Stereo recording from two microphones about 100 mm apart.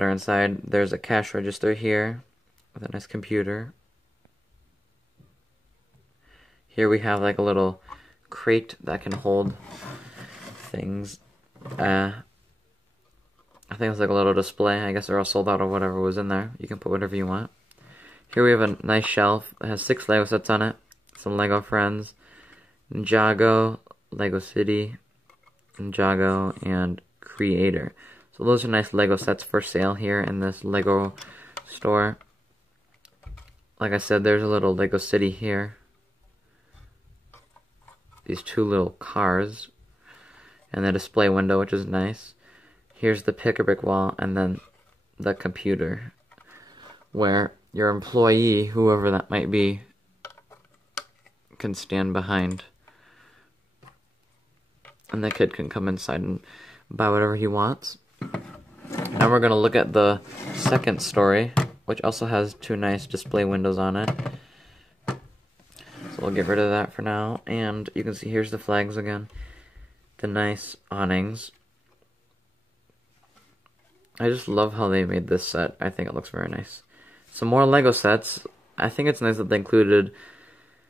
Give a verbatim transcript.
Inside, there's a cash register here with a nice computer. Here we have like a little crate that can hold things. Uh, I think it's like a little display. I guess they're all sold out or whatever was in there. You can put whatever you want. Here we have a nice shelf. It has six Lego sets on it. Some Lego Friends, Ninjago, Lego City, Ninjago, and Creator. So those are nice Lego sets for sale here in this Lego store. Like I said, there's a little Lego City here. These two little cars. And the display window, which is nice. Here's the pick-a-brick wall, and then the computer, where your employee, whoever that might be, can stand behind. And the kid can come inside and buy whatever he wants. Now we're going to look at the second story, which also has two nice display windows on it. So we'll get rid of that for now. And you can see here's the flags again. The nice awnings. I just love how they made this set. I think it looks very nice. Some more Lego sets. I think it's nice that they included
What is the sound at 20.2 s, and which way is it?
Speech, 15° right (ahead or behind).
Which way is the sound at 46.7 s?
45° right (ahead or behind).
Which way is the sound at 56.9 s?
15° right (ahead or behind).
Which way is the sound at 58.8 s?
25° left (ahead or behind).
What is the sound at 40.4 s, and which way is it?
Speech, 5° right (ahead or behind).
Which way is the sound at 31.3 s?
20° right (ahead or behind).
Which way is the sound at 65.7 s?
Centre (ahead or behind).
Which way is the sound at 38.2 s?
10° right (ahead or behind).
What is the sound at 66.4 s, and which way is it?
Speech, 5° right (ahead or behind).